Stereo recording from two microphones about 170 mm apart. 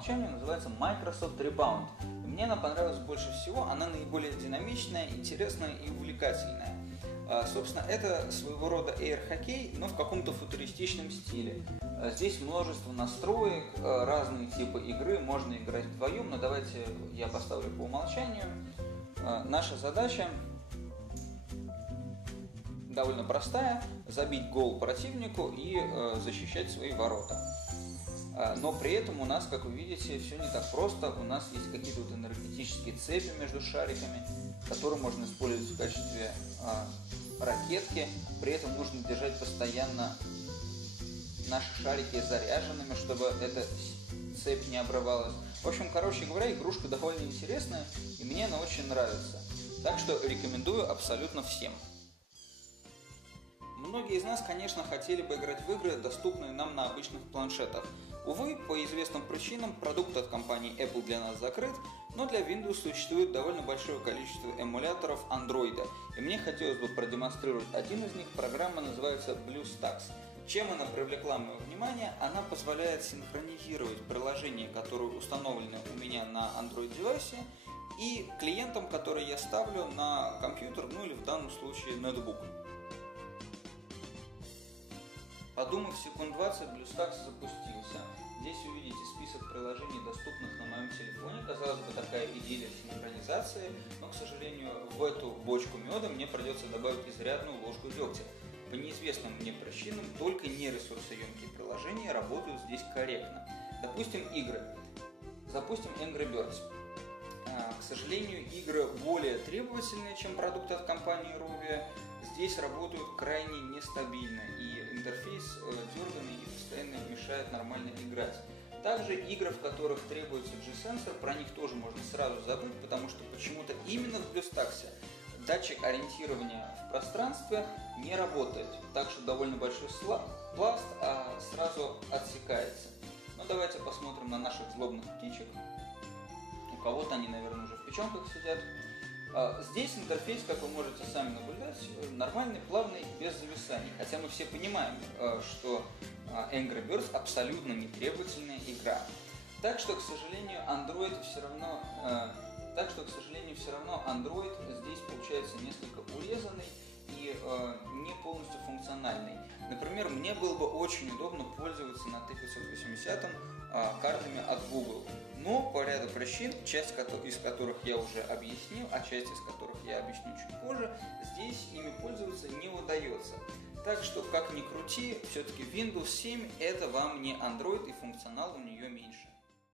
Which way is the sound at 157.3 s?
Centre (ahead or behind).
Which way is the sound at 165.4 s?
50° right (ahead or behind).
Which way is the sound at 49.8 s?
40° right (ahead or behind).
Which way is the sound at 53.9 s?
40° right (ahead or behind).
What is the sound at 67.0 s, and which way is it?
Speech, 30° right (ahead or behind).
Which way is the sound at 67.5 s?
Centre (ahead or behind).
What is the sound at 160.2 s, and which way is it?
Speech, 45° right (ahead or behind).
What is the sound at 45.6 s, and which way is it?
Speech, 35° right (ahead or behind).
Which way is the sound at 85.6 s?
50° right (ahead or behind).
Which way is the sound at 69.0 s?
35° right (ahead or behind).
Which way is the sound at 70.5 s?
45° right (ahead or behind).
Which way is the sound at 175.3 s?
50° right (ahead or behind).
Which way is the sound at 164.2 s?
Centre (ahead or behind).